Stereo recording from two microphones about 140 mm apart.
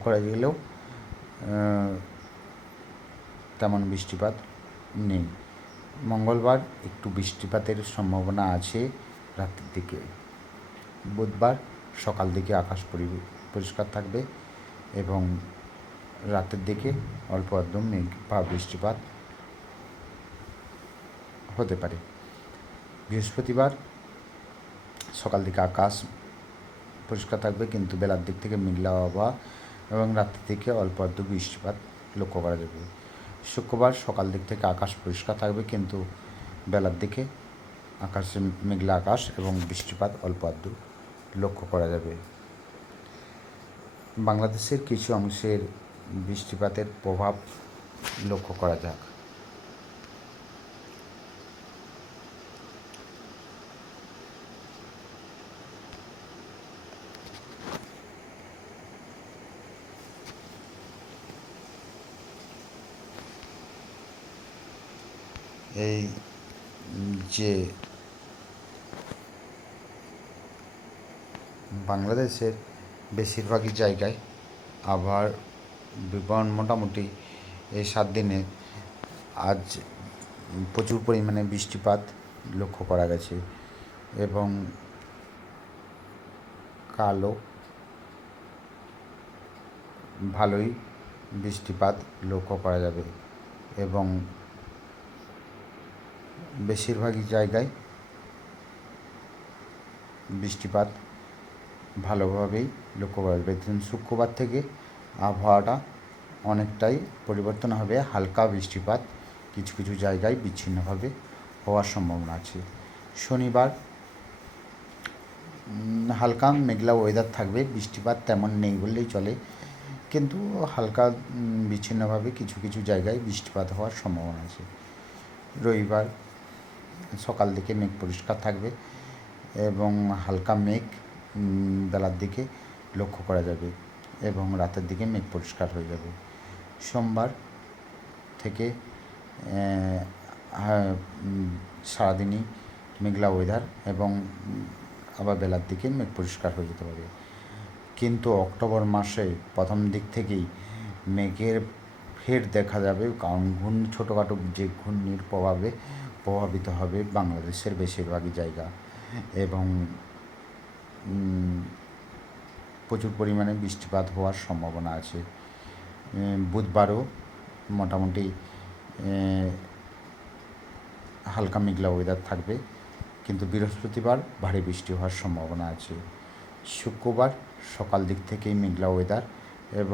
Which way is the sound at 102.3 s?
5° right (ahead or behind).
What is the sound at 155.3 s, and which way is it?
A man's voice, 5° right (ahead or behind).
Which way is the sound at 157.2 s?
5° left (ahead or behind).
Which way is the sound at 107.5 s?
Centre (ahead or behind).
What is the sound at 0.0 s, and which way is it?
Speech, 5° left (ahead or behind).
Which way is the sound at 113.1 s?
5° left (ahead or behind).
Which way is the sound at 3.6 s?
5° left (ahead or behind).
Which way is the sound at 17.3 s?
5° right (ahead or behind).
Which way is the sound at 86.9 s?
5° left (ahead or behind).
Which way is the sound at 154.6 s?
20° left (ahead or behind).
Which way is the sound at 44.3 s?
15° left (ahead or behind).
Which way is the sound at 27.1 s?
5° left (ahead or behind).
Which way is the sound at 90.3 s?
10° left (ahead or behind).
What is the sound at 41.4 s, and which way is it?
Speech, 20° left (ahead or behind).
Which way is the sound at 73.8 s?
Centre (ahead or behind).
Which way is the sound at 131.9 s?
Centre (ahead or behind).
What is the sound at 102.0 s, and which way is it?
Speech, 5° left (ahead or behind).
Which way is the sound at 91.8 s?
Centre (ahead or behind).